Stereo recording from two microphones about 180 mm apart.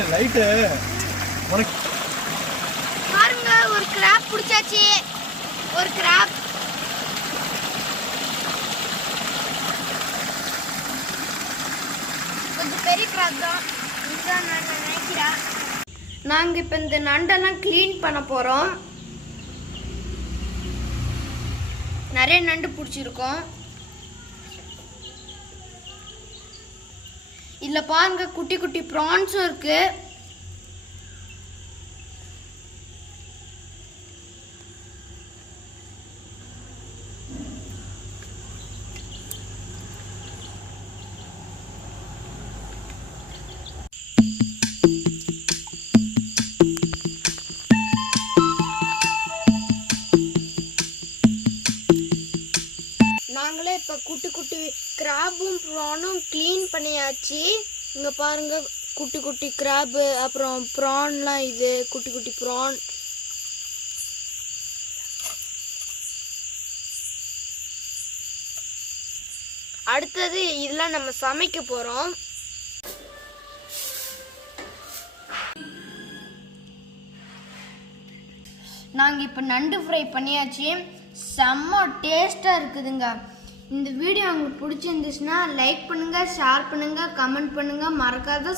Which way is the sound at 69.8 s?
Centre (ahead or behind).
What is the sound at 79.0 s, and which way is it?
A woman's voice, 20° right (ahead or behind).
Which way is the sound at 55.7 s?
15° left (ahead or behind).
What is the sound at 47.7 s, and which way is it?
Music, 5° right (ahead or behind).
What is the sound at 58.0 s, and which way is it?
Cricket, 25° left (ahead or behind).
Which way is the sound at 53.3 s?
20° left (ahead or behind).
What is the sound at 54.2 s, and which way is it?
Cricket, 20° left (ahead or behind).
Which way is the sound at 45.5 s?
5° right (ahead or behind).